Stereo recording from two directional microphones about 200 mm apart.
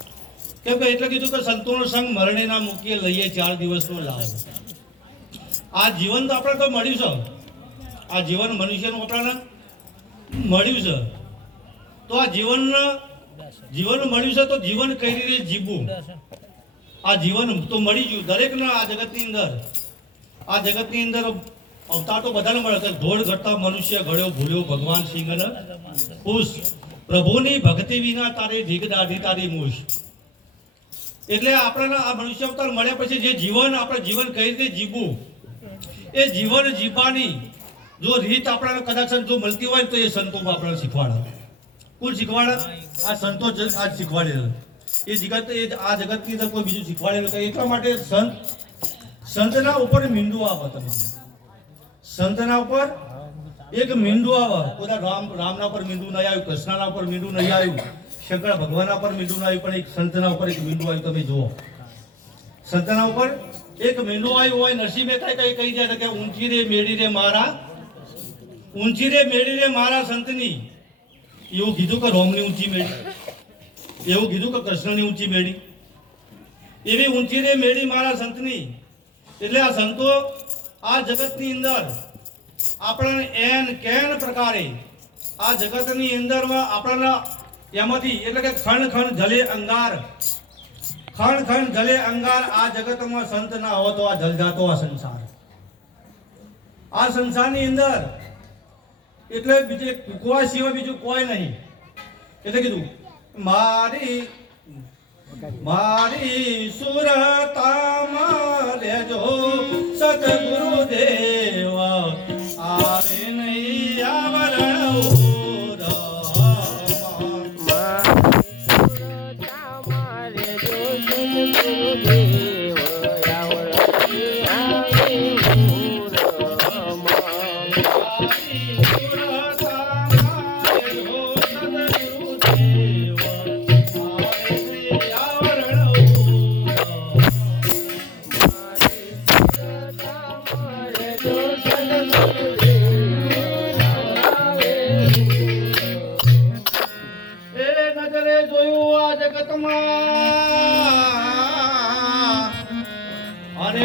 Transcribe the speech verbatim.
કેમ કે એટલે કીધું કે સંતોનો સંગ મરણે ના મૂકીએ લઈએ ચાર દિવસનો લાવો. આ જીવન તો આપણે તો મળ્યું છે, આ જીવન મનુષ્યનું આપણને મળ્યું છે. તો આ જીવન જીવન મળ્યું છે તો જીવન કઈ રીતે જીવવું? આ જીવન તો મળી ગયું દરેકને. આ જગતની અંદર આ જગતની અંદર અવતાર તો બધાને મળે છે. ધોળ ઘટતા મનુષ્ય ઘડ્યો ભૂલ્યો ભગવાન સિંહને પૂછ, પ્રભુની ભક્તિ વિના તારી જીગ દાઢી તારી મૂછ. એટલે આપણને આ મનુષ્ય અવતાર મળ્યા પછી જે જીવન આપણે જીવન કઈ રીતે જીવવું, એ જીવન જીવવાની જો રીત આપણને કદાચ જો મળતી હોય તો એ સંતો આપણને શીખવાડે. કોણ શીખવાડે? આ સંતો આ શીખવાડે. એ જગત એ આ જગતની અંદર કોઈ બીજું શીખવાડે નથી. એટલા માટે સંત સંતના ઉપર મીંડું આવે. તમે સંતના ઉપર એક મીંડું આવે. બધા રામ રામના ઉપર મીંડું નહીં આવ્યું, કૃષ્ણના ઉપર મીંડું નહીં આવ્યું, શંકર ભગવાનના ઉપર મીંડું નહીં આવ્યું, પણ એક સંતના ઉપર એક મીંડું આવ્યું. તમે જુઓ, સંતના ઉપર એક મીંડું આવ્યું હોય. નરસિંહ મહેતા કઈ કહી જાય કે ઊંચી રે મેળી રે મારા, ઊંચી રે મેળી રે મારા સંતની. એવું કીધું કે રોમની ઊંચી મેળી, એવું કીધું કે કૃષ્ણની ઊંચી મેળી. એવી ઊંચી રે મેળી મારા સંતની. એટલે આ સંતો આ જગતની અંદર આપણને એન કેન પ્રકારે આ જગતની અંદરમાં આપણને એમાંથી એટલે કે ખણ ખણ જલે અંગાર, ખણ ખણ જલે અંગાર. આ જગતમાં સંત ના હો તો આ જલ જાતો આ સંસાર. આ સંસારની અંદર એટલે બીજે કોઈ સિવાય બીજું કોઈ નહીં. એટલે કીધું મારી મારી સુરતામાં લેજો સતગુરુ દેવ, આવે નહીં આવરણ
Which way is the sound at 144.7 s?
50° left (ahead or behind).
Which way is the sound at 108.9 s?
30° left (ahead or behind).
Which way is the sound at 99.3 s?
40° left (ahead or behind).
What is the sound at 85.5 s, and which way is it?
A man's voice, 40° left (ahead or behind).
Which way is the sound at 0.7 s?
45° left (ahead or behind).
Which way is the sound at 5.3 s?
45° left (ahead or behind).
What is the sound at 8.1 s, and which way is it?
A man's voice, 40° left (ahead or behind).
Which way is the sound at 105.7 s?
40° left (ahead or behind).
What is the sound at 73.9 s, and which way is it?
A man's voice, 45° left (ahead or behind).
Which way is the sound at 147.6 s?
60° left (ahead or behind).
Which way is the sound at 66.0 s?
40° left (ahead or behind).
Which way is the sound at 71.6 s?
40° left (ahead or behind).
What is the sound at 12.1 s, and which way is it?
A man's voice, 40° left (ahead or behind).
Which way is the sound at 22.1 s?
40° left (ahead or behind).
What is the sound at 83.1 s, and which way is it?
A man's voice, 40° left (ahead or behind).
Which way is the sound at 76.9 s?
40° left (ahead or behind).